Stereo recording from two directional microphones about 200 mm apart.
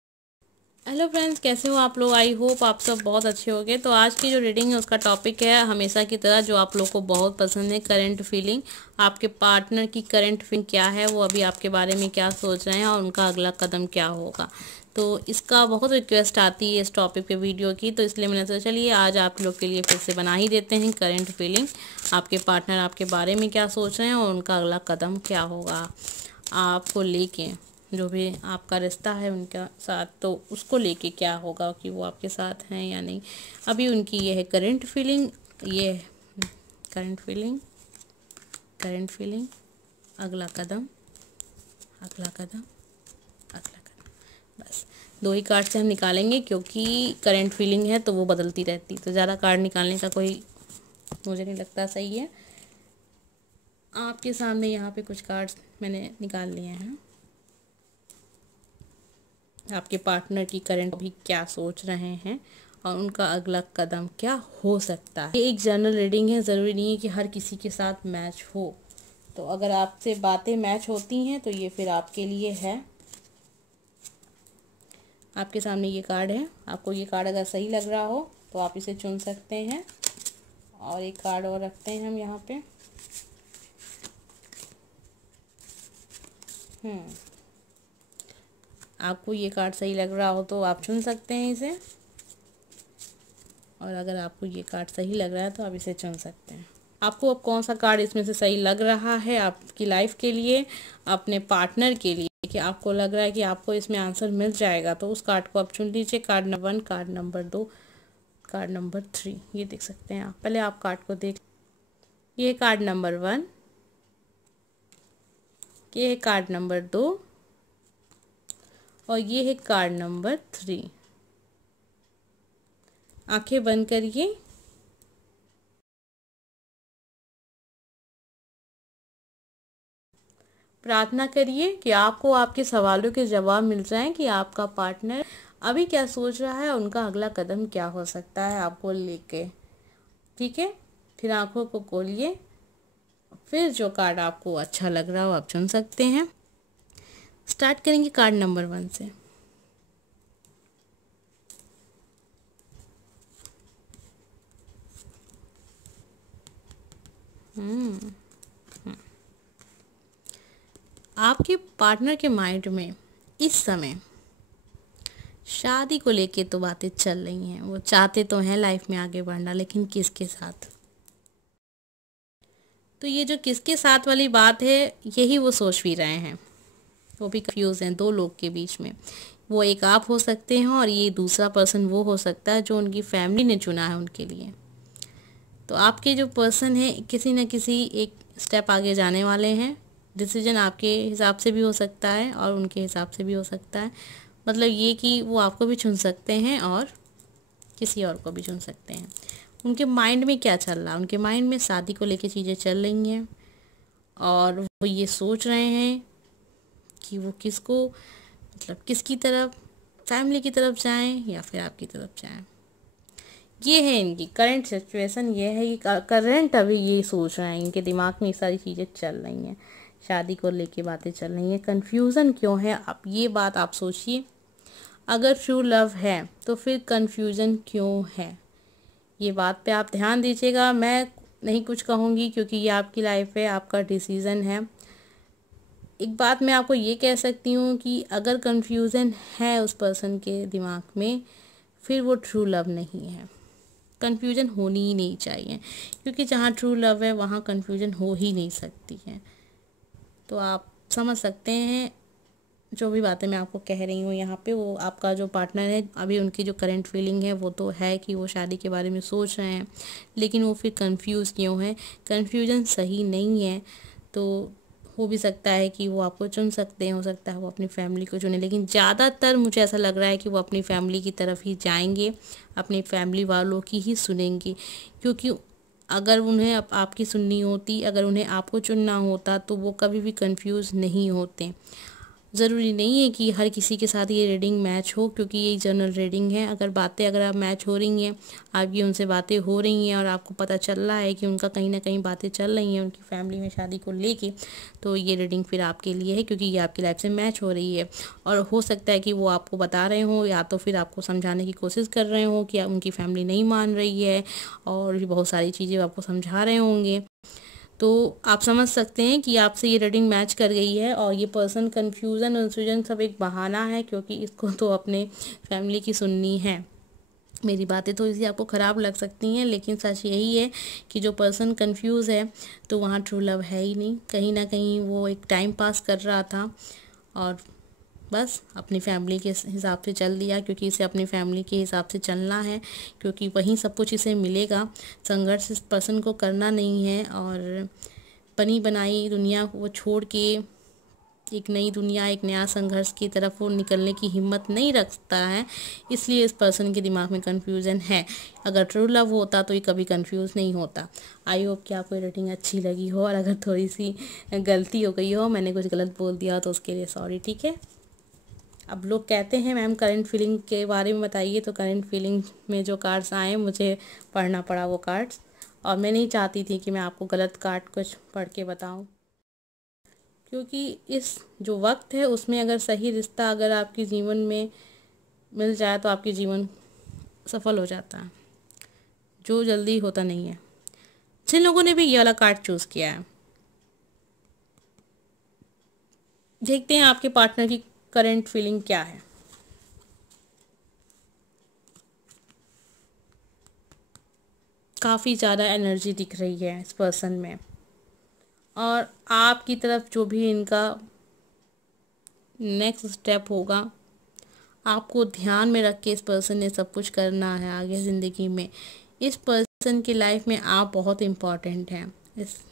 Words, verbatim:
Hello friends, कैसे हो आप लोग। आई होप आप सब बहुत अच्छे होंगे। तो आज की जो रीडिंग है उसका टॉपिक है हमेशा की तरह जो आप लोग को बहुत पसंद है, करंट फीलिंग। आपके पार्टनर की करंट फीलिंग क्या है, वो अभी आपके बारे में क्या सोच रहे हैं और उनका अगला कदम क्या होगा। तो इसका बहुत रिक्वेस्ट आती है इस टॉपिक पे वीडियो की, तो इसलिए मैंने सोचा चलिए आज आप लोग के लिए फिर से बना ही देते हैं करंट फीलिंग। आपके पार्टनर आपके बारे में क्या सोच रहे हैं और उनका अगला कदम क्या होगा आपको लेके, जो भी आपका रिश्ता है उनके साथ, तो उसको लेके क्या होगा कि वो आपके साथ हैं या नहीं। अभी उनकी ये है करंट फीलिंग, ये करंट फीलिंग करंट फीलिंग अगला कदम अगला कदम अगला कदम। बस दो ही कार्ड से हम निकालेंगे क्योंकि करंट फीलिंग है तो वो बदलती रहती, तो ज़्यादा कार्ड निकालने का कोई मुझे नहीं लगता सही है। आपके सामने यहाँ पे कुछ कार्ड्स मैंने निकाल लिए हैं। आपके पार्टनर की करंट भी क्या सोच रहे हैं और उनका अगला कदम क्या हो सकता है। ये एक जनरल रीडिंग है, ज़रूरी नहीं है कि हर किसी के साथ मैच हो। तो अगर आपसे बातें मैच होती हैं तो ये फिर आपके लिए है। आपके सामने ये कार्ड है, आपको ये कार्ड अगर सही लग रहा हो तो आप इसे चुन सकते हैं। और एक कार्ड और रखते हैं हम यहाँ पे। हम्म आपको ये कार्ड सही लग रहा हो तो आप चुन सकते हैं इसे, और अगर आपको ये कार्ड सही लग रहा है तो आप इसे चुन सकते हैं। आपको अब कौन सा कार्ड इसमें से सही लग रहा है आपकी लाइफ के लिए, अपने पार्टनर के लिए, कि आपको लग रहा है कि आपको इसमें आंसर मिल जाएगा, तो उस कार्ड को आप चुन लीजिए। Card number one, card number दो, कार्ड नंबर थ्री, ये देख सकते हैं आप। पहले आप कार्ड को देख, ये कार्ड नंबर वन, ये है कार्ड नंबर दो और ये है कार्ड नंबर थ्री। आंखें बंद करिए। प्रार्थना करिए कि आपको आपके सवालों के जवाब मिल जाएं कि आपका पार्टनर अभी क्या सोच रहा है, उनका अगला कदम क्या हो सकता है आपको लेके। ठीक है, फिर आंखों को खोलिए, फिर जो कार्ड आपको अच्छा लग रहा हो आप चुन सकते हैं। स्टार्ट करेंगे कार्ड नंबर वन से। हम्म आपके पार्टनर के माइंड में इस समय शादी को लेके तो बातें चल रही हैं। वो चाहते तो हैं लाइफ में आगे बढ़ना, लेकिन किसके साथ। तो ये जो किसके साथ वाली बात है यही वो सोच भी रहे हैं। वो भी कंफ्यूज हैं दो लोग के बीच में। वो एक आप हो सकते हैं और ये दूसरा पर्सन वो हो सकता है जो उनकी फैमिली ने चुना है उनके लिए। तो आपके जो पर्सन है किसी न किसी एक स्टेप आगे जाने वाले हैं। डिसीजन आपके हिसाब से भी हो सकता है और उनके हिसाब से भी हो सकता है। मतलब ये कि वो आपको भी चुन सकते हैं और किसी और को भी चुन सकते हैं। उनके माइंड में क्या चल रहा है, उनके माइंड में शादी को लेके चीज़ें चल रही हैं और वो ये सोच रहे हैं कि वो किसको मतलब किसकी तरफ, फैमिली की तरफ जाएं या फिर आपकी तरफ जाएं। ये है इनकी करंट सिचुएशन, ये है कि करंट अभी ये सोच रहे हैं, इनके दिमाग में ये सारी चीज़ें चल रही हैं, शादी को लेके बातें चल रही हैं। कन्फ्यूज़न क्यों है, आप ये बात आप सोचिए। अगर ट्रू लव है तो फिर कन्फ्यूज़न क्यों है, ये बात पे आप ध्यान दीजिएगा। मैं नहीं कुछ कहूँगी क्योंकि ये आपकी लाइफ है, आपका डिसीज़न है। एक बात मैं आपको ये कह सकती हूँ कि अगर कन्फ्यूज़न है उस पर्सन के दिमाग में, फिर वो ट्रू लव नहीं है। कन्फ्यूजन होनी ही नहीं चाहिए, क्योंकि जहाँ ट्रू लव है वहाँ कन्फ्यूजन हो ही नहीं सकती है। तो आप समझ सकते हैं जो भी बातें मैं आपको कह रही हूँ यहाँ पे, वो आपका जो पार्टनर है अभी उनकी जो करंट फीलिंग है वो तो है कि वो शादी के बारे में सोच रहे हैं, लेकिन वो फिर कंफ्यूज क्यों है। कन्फ्यूजन सही नहीं है, तो हो भी सकता है कि वो आपको चुन सकते हैं, हो सकता है वो अपनी फैमिली को चुने, लेकिन ज़्यादातर मुझे ऐसा लग रहा है कि वो अपनी फैमिली की तरफ ही जाएंगे, अपनी फैमिली वालों की ही सुनेंगे। क्योंकि अगर उन्हें आप, आपकी सुननी होती, अगर उन्हें आपको चुनना होता तो वो कभी भी कंफ्यूज नहीं होते। ज़रूरी नहीं है कि हर किसी के साथ ये रीडिंग मैच हो, क्योंकि ये जनरल रीडिंग है। अगर बातें अगर आप मैच हो रही हैं, आपकी उनसे बातें हो रही हैं और आपको पता चल रहा है कि उनका कहीं ना कहीं बातें चल रही हैं उनकी फैमिली में शादी को लेके, तो ये रीडिंग फिर आपके लिए है, क्योंकि ये आपकी लाइफ से मैच हो रही है। और हो सकता है कि वो आपको बता रहे हों या तो फिर आपको समझाने की कोशिश कर रहे हों कि उनकी फैमिली नहीं मान रही है, और भी बहुत सारी चीज़ें आपको समझा रहे होंगे। तो आप समझ सकते हैं कि आपसे ये रीडिंग मैच कर गई है, और ये पर्सन कन्फ्यूज़न कन्फ्यूजन सब एक बहाना है, क्योंकि इसको तो अपने फैमिली की सुननी है। मेरी बातें तो इसी आपको ख़राब लग सकती हैं, लेकिन सच यही है कि जो पर्सन कंफ्यूज है तो वहाँ ट्रू लव है ही नहीं। कहीं ना कहीं वो एक टाइम पास कर रहा था और बस अपनी फैमिली के हिसाब से चल दिया, क्योंकि इसे अपनी फैमिली के हिसाब से चलना है, क्योंकि वहीं सब कुछ इसे मिलेगा। संघर्ष इस पर्सन को करना नहीं है, और बनी बनाई दुनिया वो छोड़ के एक नई दुनिया, एक नया संघर्ष की तरफ वो निकलने की हिम्मत नहीं रखता है। इसलिए इस पर्सन के दिमाग में कन्फ्यूज़न है। अगर ट्रू लव होता तो ये कभी कंफ्यूज नहीं होता। आई होप कि आपको रेटिंग अच्छी लगी हो, और अगर थोड़ी सी गलती हो गई हो, मैंने कुछ गलत बोल दिया तो उसके लिए सॉरी, ठीक है। अब लोग कहते हैं मैम करंट फीलिंग के बारे में बताइए, तो करंट फीलिंग में जो कार्ड्स आए मुझे पढ़ना पड़ा वो कार्ड्स, और मैं नहीं चाहती थी कि मैं आपको गलत कार्ड कुछ पढ़ के बताऊं, क्योंकि इस जो वक्त है उसमें अगर सही रिश्ता अगर आपके जीवन में मिल जाए तो आपके जीवन सफल हो जाता है, जो जल्दी होता नहीं है। जिन लोगों ने भी ये वाला कार्ड चूज़ किया है, देखते हैं आपके पार्टनर की करंट फीलिंग क्या है। काफ़ी ज़्यादा एनर्जी दिख रही है इस पर्सन में, और आपकी तरफ जो भी इनका नेक्स्ट स्टेप होगा, आपको ध्यान में रख के इस पर्सन ने सब कुछ करना है आगे ज़िंदगी में। इस पर्सन की लाइफ में आप बहुत इम्पॉर्टेंट हैं। इस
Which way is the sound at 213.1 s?
45° right (ahead or behind).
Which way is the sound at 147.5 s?
50° right (ahead or behind).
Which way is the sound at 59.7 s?
30° right (ahead or behind).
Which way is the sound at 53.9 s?
55° right (ahead or behind).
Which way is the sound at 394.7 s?
30° right (ahead or behind).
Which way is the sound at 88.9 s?
35° right (ahead or behind).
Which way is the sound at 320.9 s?
60° right (ahead or behind).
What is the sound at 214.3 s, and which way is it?
A woman's voice, 5° right (ahead or behind).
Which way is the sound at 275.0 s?
50° right (ahead or behind).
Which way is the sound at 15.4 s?
45° right (ahead or behind).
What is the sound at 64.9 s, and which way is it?
Speech, 20° right (ahead or behind).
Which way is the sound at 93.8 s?
30° right (ahead or behind).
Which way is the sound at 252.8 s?
60° right (ahead or behind).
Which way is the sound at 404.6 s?
60° right (ahead or behind).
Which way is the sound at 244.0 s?
45° right (ahead or behind).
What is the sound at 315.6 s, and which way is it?
Speech, 30° right (ahead or behind).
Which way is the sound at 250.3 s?
55° right (ahead or behind).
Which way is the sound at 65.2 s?
10° right (ahead or behind).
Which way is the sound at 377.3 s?
45° right (ahead or behind).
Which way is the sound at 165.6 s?
60° right (ahead or behind).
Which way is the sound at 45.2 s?
40° right (ahead or behind).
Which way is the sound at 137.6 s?
15° right (ahead or behind).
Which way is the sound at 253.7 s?
35° right (ahead or behind).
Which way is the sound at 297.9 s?
60° right (ahead or behind).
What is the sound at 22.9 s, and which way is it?
Speech, 50° right (ahead or behind).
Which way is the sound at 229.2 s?
10° right (ahead or behind).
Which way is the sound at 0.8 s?
30° right (ahead or behind).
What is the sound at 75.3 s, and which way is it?
A woman's voice, 30° right (ahead or behind).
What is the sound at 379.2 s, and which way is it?
A woman's voice, 45° right (ahead or behind).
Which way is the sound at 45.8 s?
40° right (ahead or behind).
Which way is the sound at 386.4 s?
30° right (ahead or behind).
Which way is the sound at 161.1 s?
40° right (ahead or behind).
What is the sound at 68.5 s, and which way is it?
Speech, 40° right (ahead or behind).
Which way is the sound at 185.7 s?
60° right (ahead or behind).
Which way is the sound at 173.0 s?
45° right (ahead or behind).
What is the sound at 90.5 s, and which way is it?
Speech, 50° right (ahead or behind).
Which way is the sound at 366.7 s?
10° right (ahead or behind).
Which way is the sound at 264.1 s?
55° right (ahead or behind).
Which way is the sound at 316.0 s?
50° right (ahead or behind).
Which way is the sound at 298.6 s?
50° right (ahead or behind).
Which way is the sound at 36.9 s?
45° right (ahead or behind).